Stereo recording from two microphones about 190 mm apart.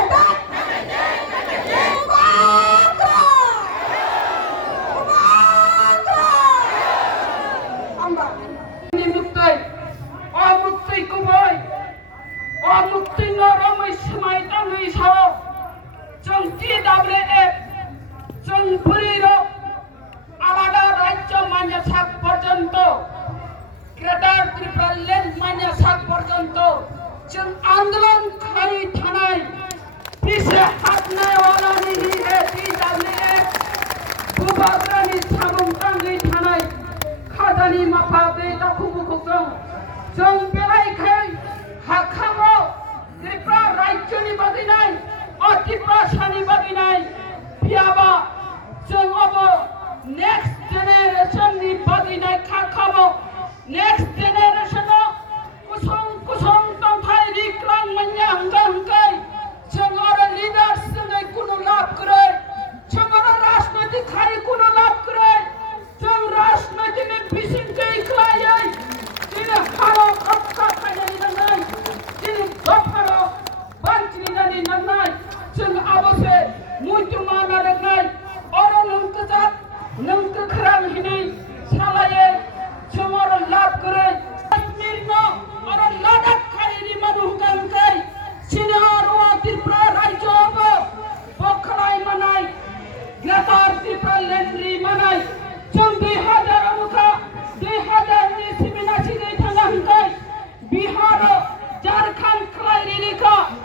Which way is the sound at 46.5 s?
35° left (ahead or behind).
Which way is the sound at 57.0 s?
35° left (ahead or behind).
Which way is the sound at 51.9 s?
40° left (ahead or behind).